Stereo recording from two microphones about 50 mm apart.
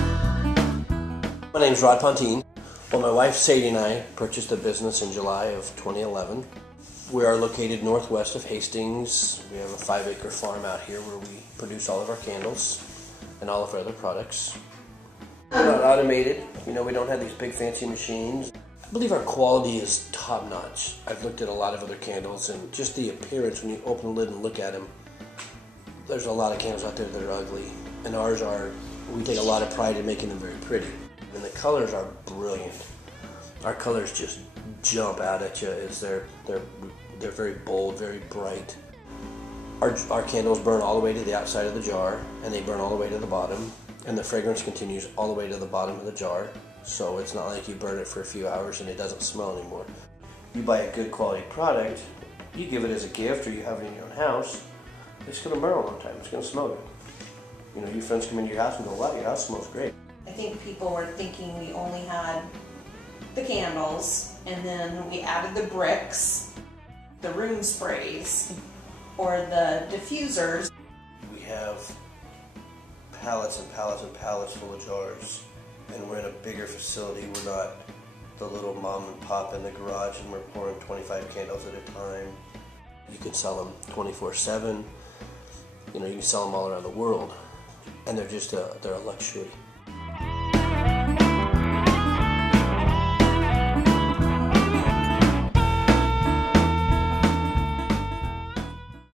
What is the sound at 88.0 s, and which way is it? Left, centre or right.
Speech, left.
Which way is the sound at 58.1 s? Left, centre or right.
Left.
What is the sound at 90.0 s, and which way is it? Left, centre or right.
Music, centre.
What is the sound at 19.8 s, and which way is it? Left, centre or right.
Music, left.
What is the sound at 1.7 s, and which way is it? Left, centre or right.
Speech, left.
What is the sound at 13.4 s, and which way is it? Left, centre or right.
Speech, left.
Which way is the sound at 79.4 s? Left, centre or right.
Left.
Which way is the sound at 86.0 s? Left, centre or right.
Left.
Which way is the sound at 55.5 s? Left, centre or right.
Left.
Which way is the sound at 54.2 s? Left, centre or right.
Left.